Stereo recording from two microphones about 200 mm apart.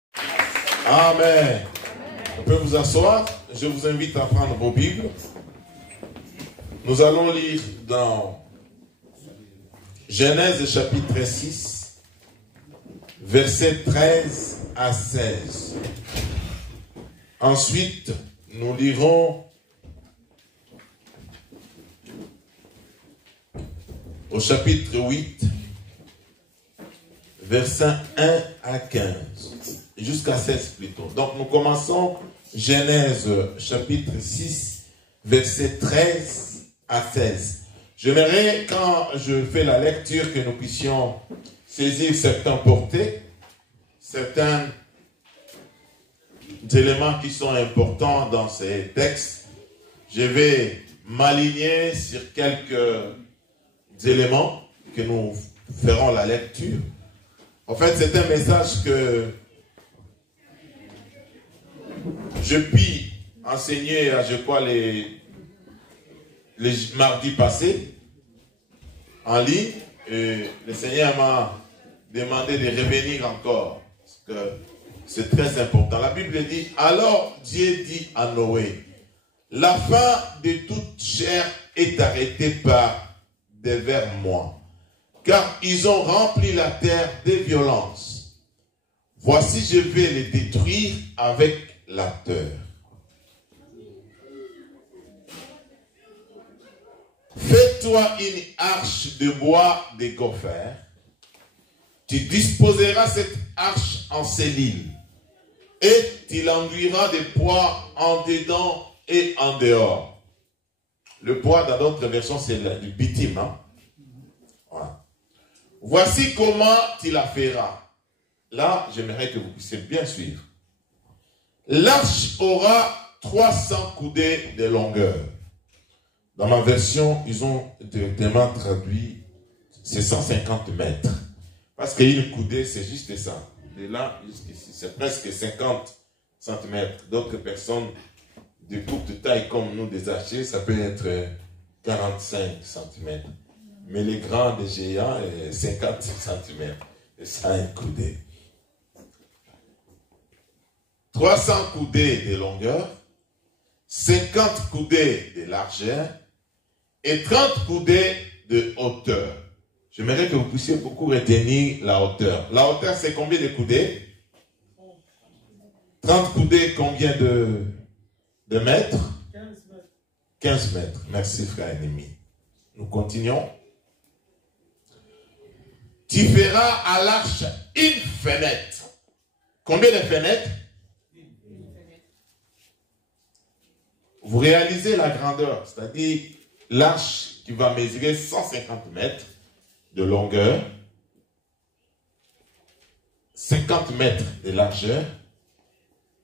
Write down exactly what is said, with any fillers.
Amen. On peut vous asseoir. Je vous invite à prendre vos Bibles. Nous allons lire dans Genèse chapitre six, versets treize à seize. Ensuite, nous lirons au chapitre huit, versets un à quinze, jusqu'à seize plutôt. Donc nous commençons Genèse chapitre six, versets treize à seize. J'aimerais, quand je fais la lecture, que nous puissions saisir certains portées, certains éléments qui sont importants dans ces textes. Je vais m'aligner sur quelques éléments que nous ferons la lecture. En fait, c'est un message que je puis enseigner à, je crois, les, les mardis passés, en ligne, et le Seigneur m'a demandé de revenir encore, parce que c'est très important. La Bible dit, alors Dieu dit à Noé, la fin de toute chair est arrêtée par devers moi, car ils ont rempli la terre de violence. Voici, je vais les détruire avec la terre. Fais-toi une arche de bois de gopher. Tu disposeras cette arche en cellule, et tu l'enduiras de poids en dedans et en dehors. Le poids, dans d'autres versions, c'est du bitume. Hein? Voilà. Voici comment tu la feras. Là, j'aimerais que vous puissiez bien suivre. L'arche aura trois cents coudées de longueur. Dans ma version, ils ont directement traduit, c'est cent cinquante mètres. Parce qu'une coudée, c'est juste ça. De là jusqu'ici, c'est presque cinquante centimètres. D'autres personnes de courte taille comme nous, des archers, ça peut être quarante-cinq centimètres. Mais les grands, des géants, cinquante centimètres. Et ça, une coudée. trois cents coudées de longueur, cinquante coudées de largeur et trente coudées de hauteur. J'aimerais que vous puissiez beaucoup retenir la hauteur. La hauteur, c'est combien de coudées? trente coudées, combien de... de mètres? quinze mètres. Merci, frère ennemi. Nous continuons. Tu feras à l'arche une fenêtre. Combien de fenêtres? Vous réalisez la grandeur, c'est-à-dire l'arche qui va mesurer cent cinquante mètres de longueur, cinquante mètres de largeur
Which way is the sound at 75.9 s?
45° left (ahead or behind).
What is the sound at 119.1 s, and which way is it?
Speech, 45° left (ahead or behind).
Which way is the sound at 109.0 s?
45° left (ahead or behind).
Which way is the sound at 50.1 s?
45° left (ahead or behind).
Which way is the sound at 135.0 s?
50° left (ahead or behind).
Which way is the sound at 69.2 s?
45° left (ahead or behind).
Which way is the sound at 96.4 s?
35° left (ahead or behind).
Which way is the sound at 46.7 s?
45° left (ahead or behind).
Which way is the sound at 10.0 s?
50° left (ahead or behind).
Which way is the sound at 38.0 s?
50° left (ahead or behind).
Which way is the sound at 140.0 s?
45° left (ahead or behind).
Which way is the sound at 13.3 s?
45° left (ahead or behind).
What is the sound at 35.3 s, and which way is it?
A man's voice, 45° left (ahead or behind).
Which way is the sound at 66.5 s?
45° left (ahead or behind).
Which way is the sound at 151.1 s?
45° left (ahead or behind).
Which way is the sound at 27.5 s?
50° left (ahead or behind).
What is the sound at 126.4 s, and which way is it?
Speech, 45° left (ahead or behind).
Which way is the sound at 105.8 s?
45° left (ahead or behind).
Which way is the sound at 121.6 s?
50° left (ahead or behind).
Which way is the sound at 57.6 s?
45° left (ahead or behind).